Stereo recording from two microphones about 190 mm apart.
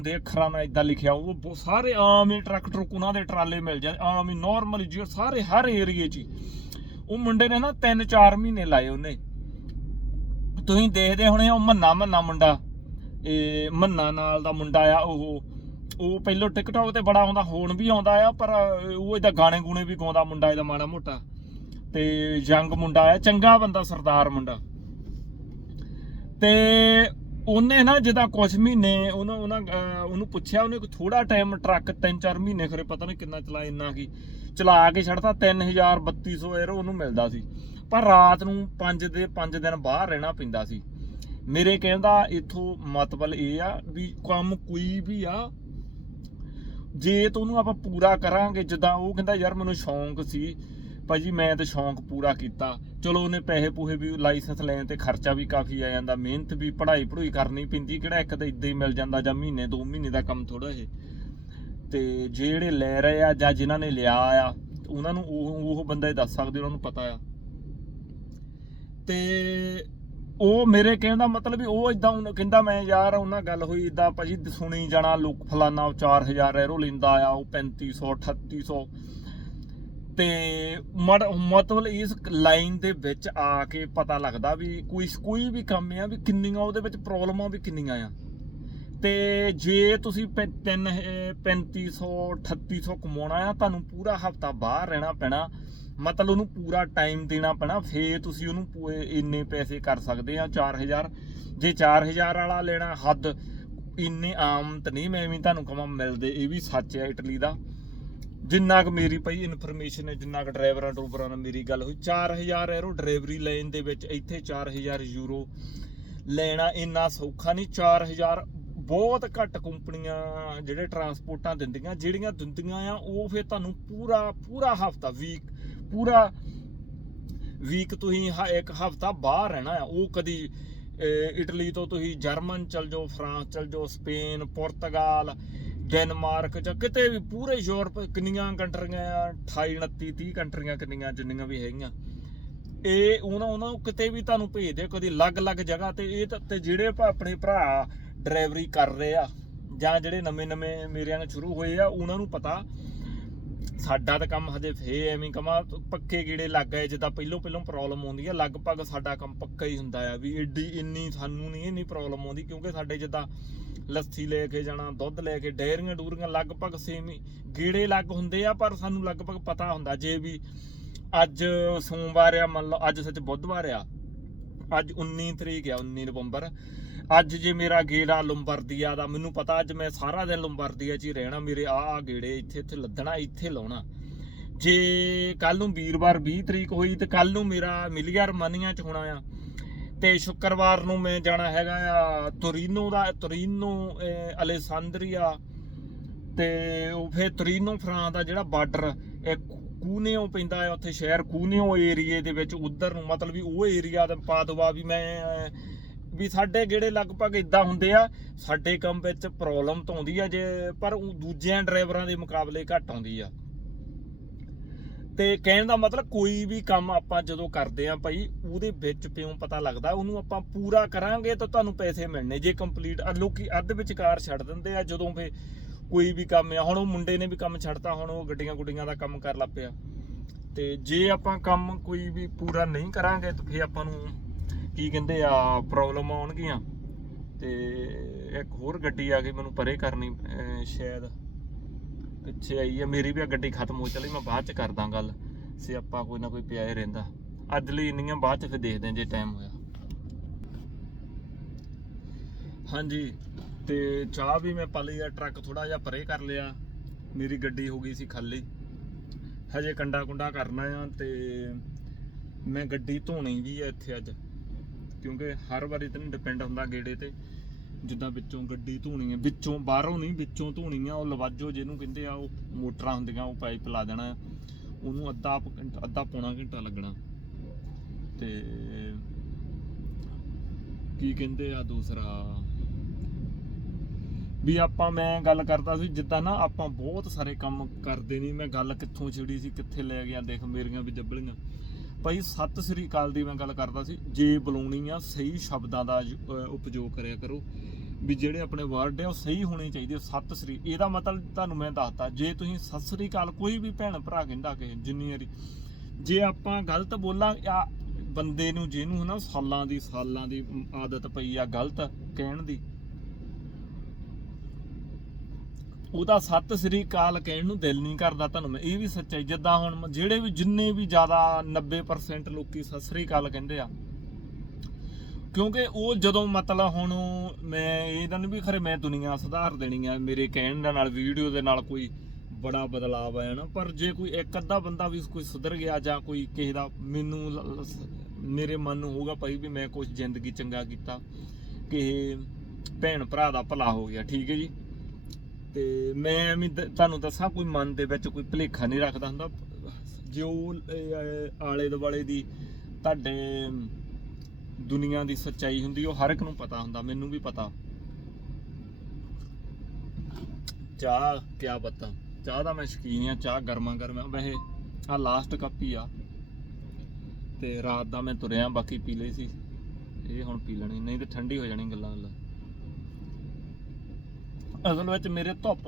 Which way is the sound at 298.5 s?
30° right (ahead or behind).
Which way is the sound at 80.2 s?
25° right (ahead or behind).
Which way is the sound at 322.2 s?
50° right (ahead or behind).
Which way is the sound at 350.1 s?
45° right (ahead or behind).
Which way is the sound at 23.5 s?
30° right (ahead or behind).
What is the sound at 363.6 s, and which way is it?
Speech, 40° right (ahead or behind).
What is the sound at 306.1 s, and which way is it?
Speech, 35° right (ahead or behind).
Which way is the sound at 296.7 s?
55° right (ahead or behind).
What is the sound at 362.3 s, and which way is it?
Speech, 25° right (ahead or behind).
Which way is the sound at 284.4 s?
30° right (ahead or behind).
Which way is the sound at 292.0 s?
30° right (ahead or behind).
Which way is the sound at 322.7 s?
25° right (ahead or behind).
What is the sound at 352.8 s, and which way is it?
Speech, 30° right (ahead or behind).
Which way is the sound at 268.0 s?
30° right (ahead or behind).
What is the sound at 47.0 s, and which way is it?
Speech, 25° right (ahead or behind).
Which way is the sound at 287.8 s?
50° right (ahead or behind).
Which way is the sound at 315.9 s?
30° right (ahead or behind).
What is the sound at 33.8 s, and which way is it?
Speech, 25° right (ahead or behind).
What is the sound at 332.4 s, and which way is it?
Speech, 50° right (ahead or behind).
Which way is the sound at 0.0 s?
25° right (ahead or behind).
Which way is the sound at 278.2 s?
25° right (ahead or behind).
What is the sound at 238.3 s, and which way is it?
Speech, 15° right (ahead or behind).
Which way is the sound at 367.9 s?
25° right (ahead or behind).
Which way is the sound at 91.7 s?
25° right (ahead or behind).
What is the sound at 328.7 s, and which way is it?
A man's voice, 25° right (ahead or behind).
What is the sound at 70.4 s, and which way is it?
Speech, 25° right (ahead or behind).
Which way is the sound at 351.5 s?
30° right (ahead or behind).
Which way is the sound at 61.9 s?
25° right (ahead or behind).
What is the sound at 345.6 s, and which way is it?
Speech, 50° right (ahead or behind).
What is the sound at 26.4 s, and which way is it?
Speech, 25° right (ahead or behind).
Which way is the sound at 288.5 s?
30° right (ahead or behind).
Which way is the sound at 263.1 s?
20° right (ahead or behind).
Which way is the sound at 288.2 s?
40° right (ahead or behind).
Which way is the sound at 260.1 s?
20° right (ahead or behind).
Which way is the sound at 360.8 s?
25° right (ahead or behind).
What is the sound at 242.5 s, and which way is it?
Speech, 10° right (ahead or behind).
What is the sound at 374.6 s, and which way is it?
Speech, 25° right (ahead or behind).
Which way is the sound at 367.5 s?
50° right (ahead or behind).